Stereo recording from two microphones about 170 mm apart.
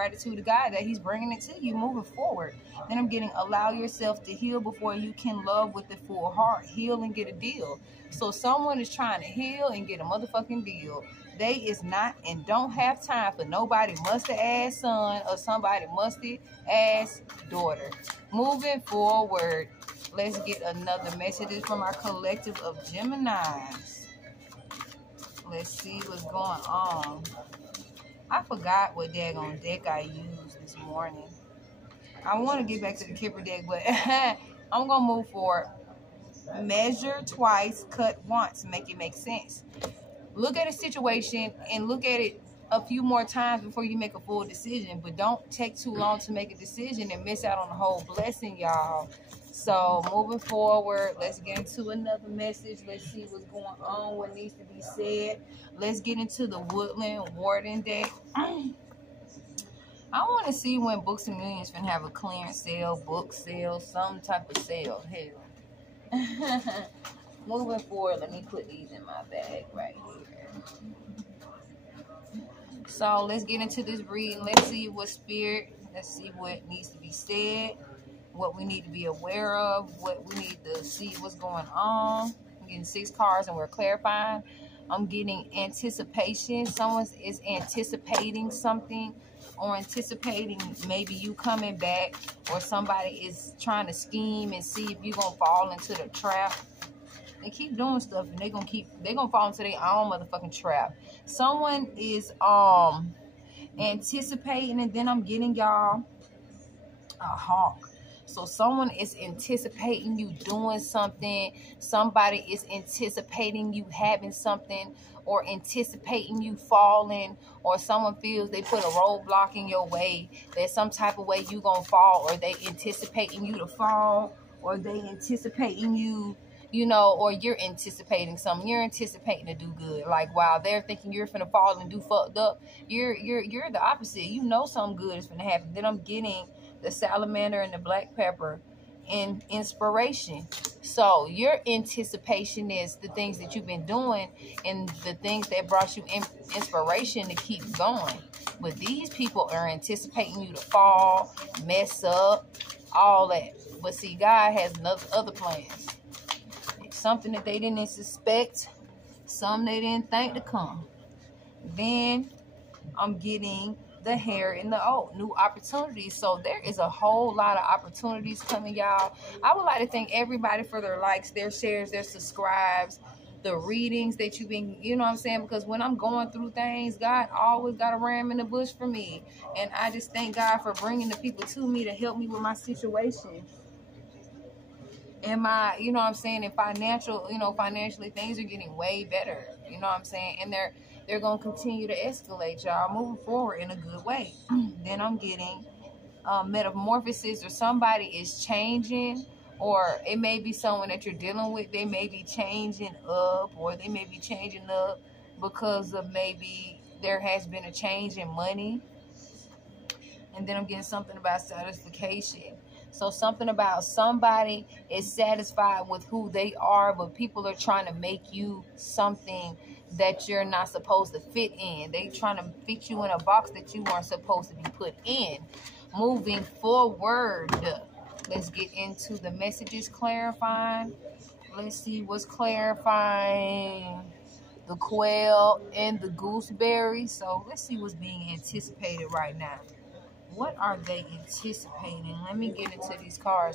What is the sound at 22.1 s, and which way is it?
A woman's voice, 10° right (ahead or behind).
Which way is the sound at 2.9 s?
10° right (ahead or behind).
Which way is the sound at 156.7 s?
15° right (ahead or behind).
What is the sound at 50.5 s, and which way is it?
Speech, 5° left (ahead or behind).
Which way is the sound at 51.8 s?
10° right (ahead or behind).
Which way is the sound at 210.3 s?
15° right (ahead or behind).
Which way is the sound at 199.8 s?
10° right (ahead or behind).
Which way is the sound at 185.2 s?
15° right (ahead or behind).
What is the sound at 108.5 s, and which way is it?
Speech, 15° right (ahead or behind).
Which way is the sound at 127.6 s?
5° right (ahead or behind).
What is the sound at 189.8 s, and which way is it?
A man's voice, 5° right (ahead or behind).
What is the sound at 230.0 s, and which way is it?
A woman's voice, 10° right (ahead or behind).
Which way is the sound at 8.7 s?
5° right (ahead or behind).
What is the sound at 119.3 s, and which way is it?
A woman's voice, 10° right (ahead or behind).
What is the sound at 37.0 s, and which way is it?
A woman's voice, 10° right (ahead or behind).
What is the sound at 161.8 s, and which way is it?
A man's voice, 15° right (ahead or behind).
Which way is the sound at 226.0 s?
5° right (ahead or behind).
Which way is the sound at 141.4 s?
5° right (ahead or behind).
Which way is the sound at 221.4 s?
10° right (ahead or behind).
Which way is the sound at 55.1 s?
20° right (ahead or behind).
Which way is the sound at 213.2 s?
15° right (ahead or behind).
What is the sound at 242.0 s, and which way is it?
A woman's voice, 10° right (ahead or behind).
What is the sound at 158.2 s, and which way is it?
A man's voice, 10° right (ahead or behind).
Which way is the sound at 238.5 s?
10° right (ahead or behind).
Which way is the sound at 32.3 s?
10° right (ahead or behind).